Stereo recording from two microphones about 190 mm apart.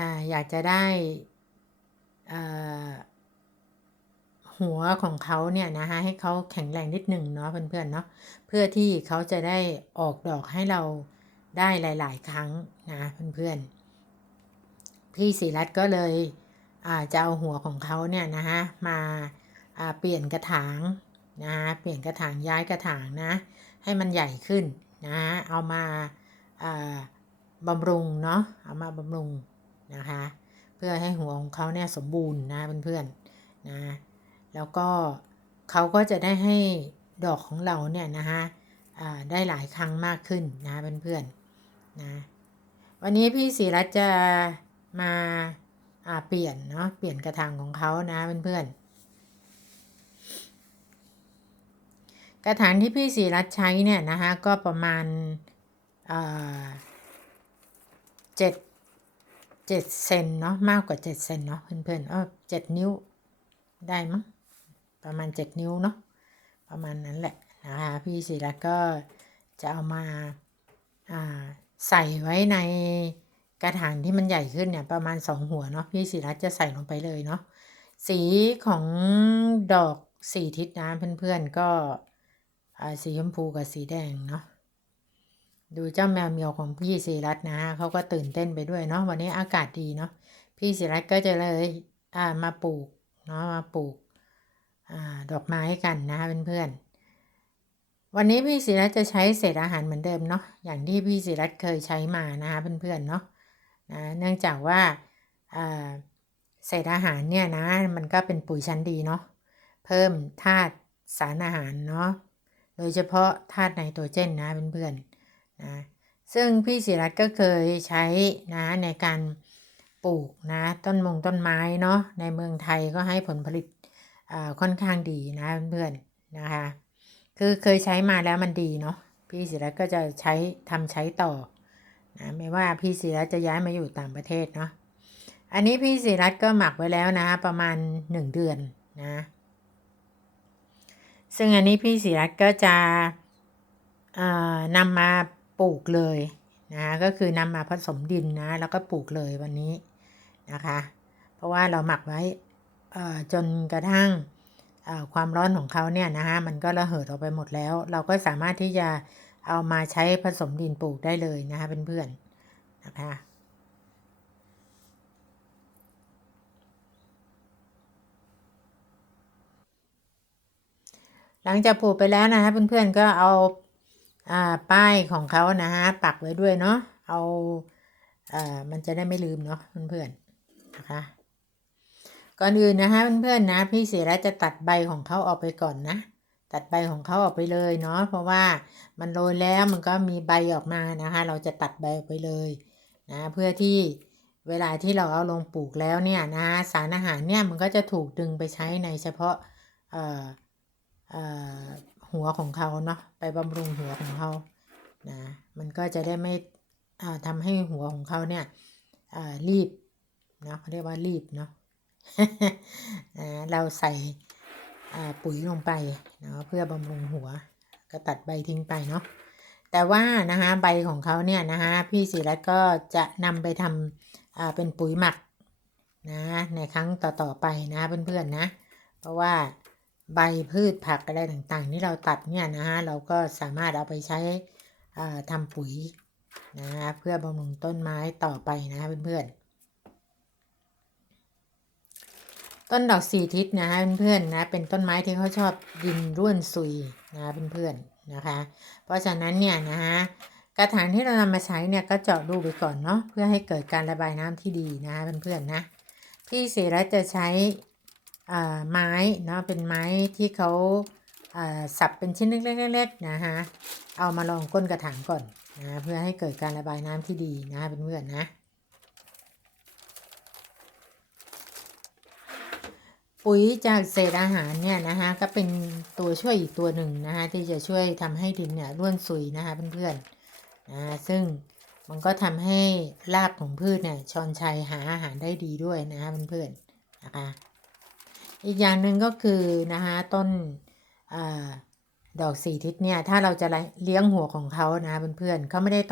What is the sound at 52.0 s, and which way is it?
A woman's voice, 15° left (ahead or behind).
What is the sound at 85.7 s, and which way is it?
A woman's voice, 20° left (ahead or behind).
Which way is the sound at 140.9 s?
10° left (ahead or behind).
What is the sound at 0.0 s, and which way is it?
A woman's voice, 15° left (ahead or behind).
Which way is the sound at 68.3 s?
20° left (ahead or behind).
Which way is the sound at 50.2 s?
10° left (ahead or behind).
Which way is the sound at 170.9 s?
15° left (ahead or behind).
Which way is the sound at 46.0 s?
20° left (ahead or behind).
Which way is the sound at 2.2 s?
15° left (ahead or behind).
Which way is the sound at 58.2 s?
15° left (ahead or behind).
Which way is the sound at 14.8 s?
15° left (ahead or behind).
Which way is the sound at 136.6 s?
15° left (ahead or behind).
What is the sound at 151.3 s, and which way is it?
A woman's voice, 15° left (ahead or behind).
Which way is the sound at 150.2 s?
15° left (ahead or behind).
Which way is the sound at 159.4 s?
15° left (ahead or behind).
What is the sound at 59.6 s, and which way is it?
A woman's voice, 15° left (ahead or behind).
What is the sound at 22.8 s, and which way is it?
Speech, 20° left (ahead or behind).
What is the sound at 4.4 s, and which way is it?
A woman's voice, 10° left (ahead or behind).